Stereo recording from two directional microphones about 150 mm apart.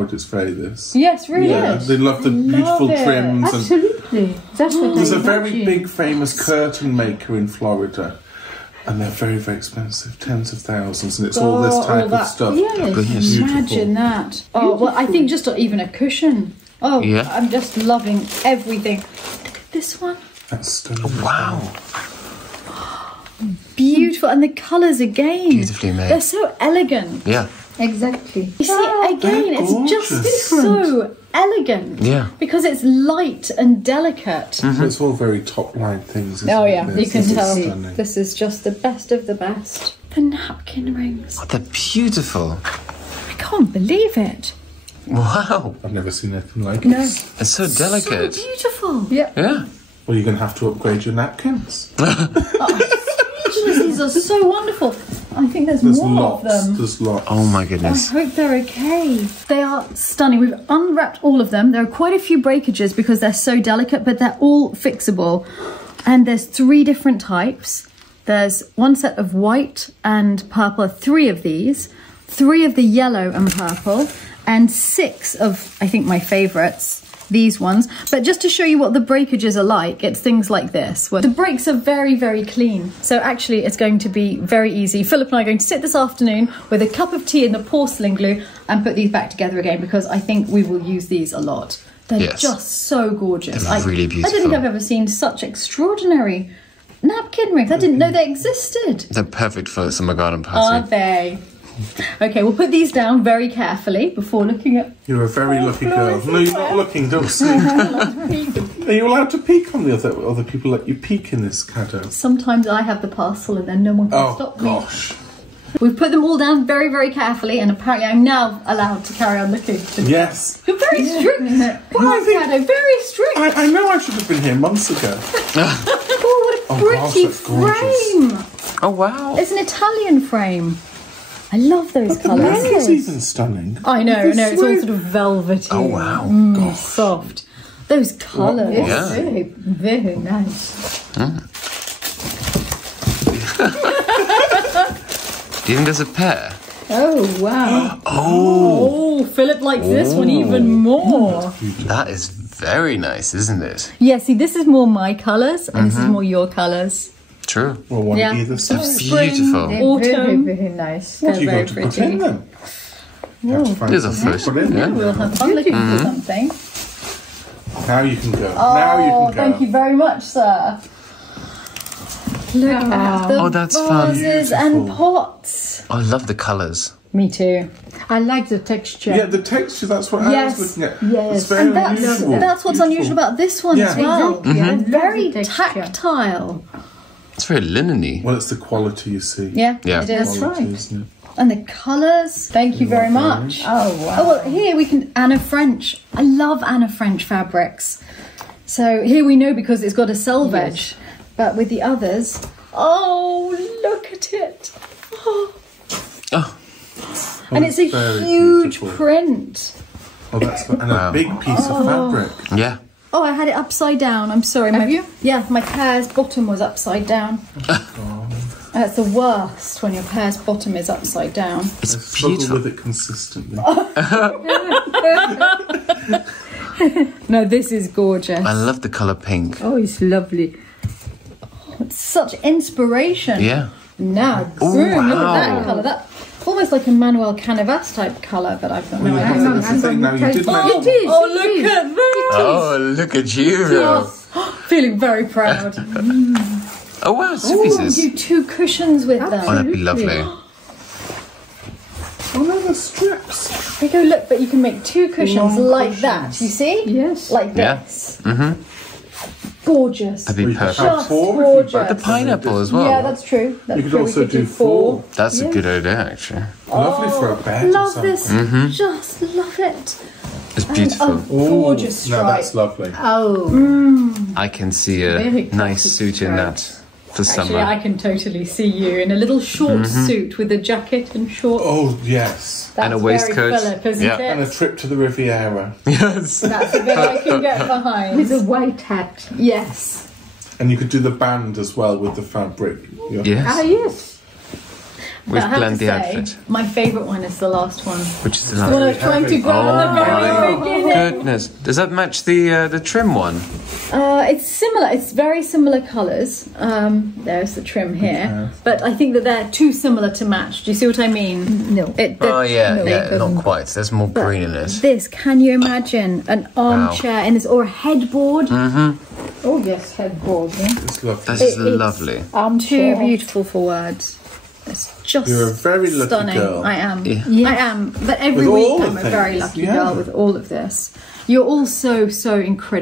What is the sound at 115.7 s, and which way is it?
A woman's voice, 5° right (ahead or behind).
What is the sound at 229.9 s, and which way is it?
Speech, 15° left (ahead or behind).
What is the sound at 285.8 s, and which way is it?
A woman's voice, centre (ahead or behind).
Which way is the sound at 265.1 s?
5° right (ahead or behind).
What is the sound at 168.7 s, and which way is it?
Speech, 20° right (ahead or behind).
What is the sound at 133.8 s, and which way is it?
Speech, centre (ahead or behind).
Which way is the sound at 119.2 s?
5° right (ahead or behind).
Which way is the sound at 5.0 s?
25° right (ahead or behind).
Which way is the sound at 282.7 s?
5° right (ahead or behind).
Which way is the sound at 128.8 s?
5° right (ahead or behind).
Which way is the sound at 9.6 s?
25° right (ahead or behind).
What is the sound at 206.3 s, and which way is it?
Speech, centre (ahead or behind).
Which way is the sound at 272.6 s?
10° right (ahead or behind).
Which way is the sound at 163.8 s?
Centre (ahead or behind).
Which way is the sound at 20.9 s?
Centre (ahead or behind).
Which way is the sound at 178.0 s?
25° left (ahead or behind).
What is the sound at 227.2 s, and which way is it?
Speech, 5° right (ahead or behind).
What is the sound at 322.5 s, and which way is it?
Speech, 5° right (ahead or behind).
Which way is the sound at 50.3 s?
20° right (ahead or behind).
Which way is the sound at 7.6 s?
15° right (ahead or behind).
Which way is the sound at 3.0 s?
Centre (ahead or behind).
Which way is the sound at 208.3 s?
5° right (ahead or behind).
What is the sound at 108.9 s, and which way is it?
Speech, 20° right (ahead or behind).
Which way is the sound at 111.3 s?
25° right (ahead or behind).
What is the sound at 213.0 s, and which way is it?
Speech, 20° right (ahead or behind).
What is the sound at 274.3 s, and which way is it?
Speech, 5° right (ahead or behind).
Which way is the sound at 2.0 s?
20° right (ahead or behind).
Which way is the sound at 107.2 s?
Centre (ahead or behind).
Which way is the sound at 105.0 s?
25° right (ahead or behind).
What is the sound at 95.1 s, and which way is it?
A woman's voice, 5° right (ahead or behind).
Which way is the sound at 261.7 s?
5° right (ahead or behind).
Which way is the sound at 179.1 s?
25° right (ahead or behind).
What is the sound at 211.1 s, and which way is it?
Speech, 25° right (ahead or behind).